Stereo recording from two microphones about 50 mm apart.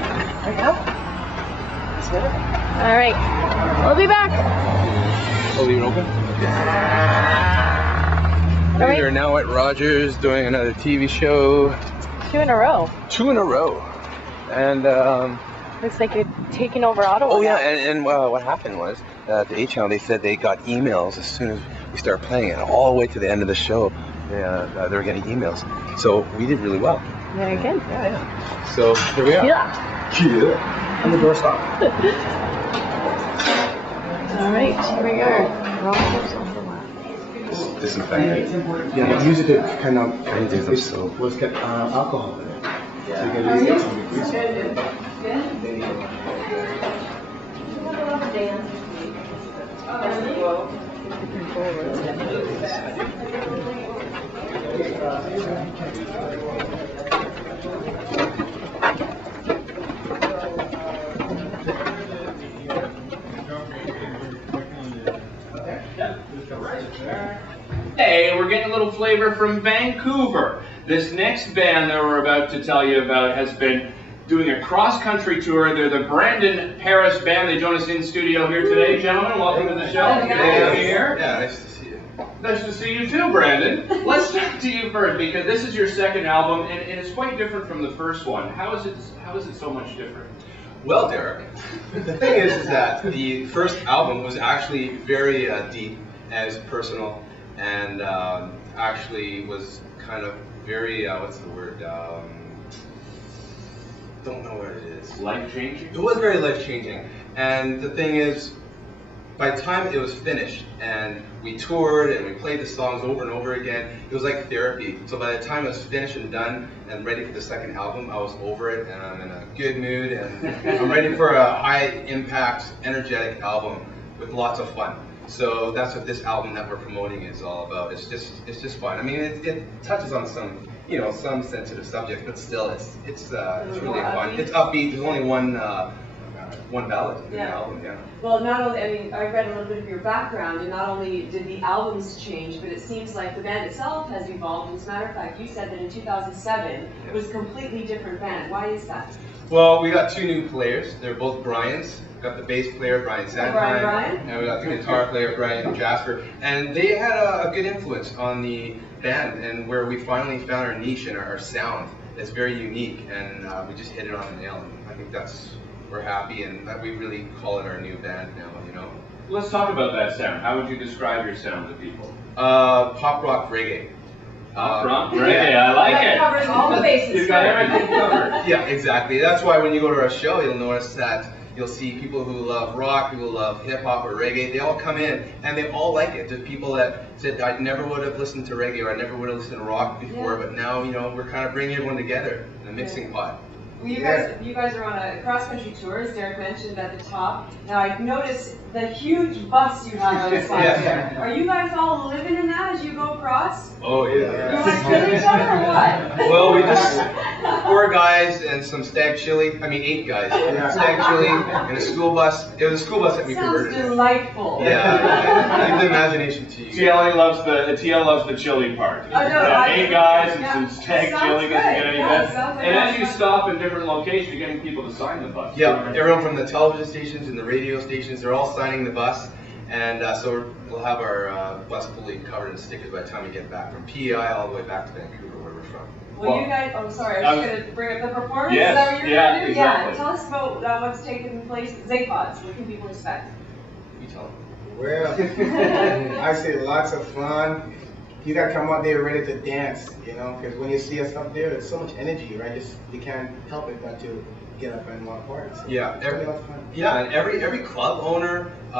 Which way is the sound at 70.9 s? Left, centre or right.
Centre.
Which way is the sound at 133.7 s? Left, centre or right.
Centre.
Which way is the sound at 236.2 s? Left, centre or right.
Centre.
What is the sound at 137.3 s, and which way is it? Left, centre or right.
A man's voice, centre.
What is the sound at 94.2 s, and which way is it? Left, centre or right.
A man's voice, centre.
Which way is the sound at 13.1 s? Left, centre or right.
Centre.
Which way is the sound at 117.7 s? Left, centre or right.
Centre.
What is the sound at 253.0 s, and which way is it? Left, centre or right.
A man's voice, centre.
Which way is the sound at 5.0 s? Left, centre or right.
Centre.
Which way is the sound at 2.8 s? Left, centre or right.
Left.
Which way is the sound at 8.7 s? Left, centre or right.
Centre.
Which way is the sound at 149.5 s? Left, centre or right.
Centre.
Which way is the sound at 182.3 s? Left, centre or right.
Centre.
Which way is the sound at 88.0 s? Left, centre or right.
Centre.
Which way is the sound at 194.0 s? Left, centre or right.
Centre.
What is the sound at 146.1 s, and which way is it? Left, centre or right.
Speech, centre.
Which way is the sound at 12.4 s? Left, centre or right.
Centre.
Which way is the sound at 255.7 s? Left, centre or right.
Centre.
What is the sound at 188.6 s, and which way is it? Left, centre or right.
A woman's voice, centre.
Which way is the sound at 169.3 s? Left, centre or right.
Centre.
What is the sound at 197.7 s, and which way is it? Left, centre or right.
A woman's voice, centre.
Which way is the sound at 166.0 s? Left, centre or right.
Centre.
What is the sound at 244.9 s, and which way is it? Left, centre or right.
A man's voice, centre.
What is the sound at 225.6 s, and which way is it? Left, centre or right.
A man's voice, centre.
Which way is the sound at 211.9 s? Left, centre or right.
Centre.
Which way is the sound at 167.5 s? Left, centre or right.
Centre.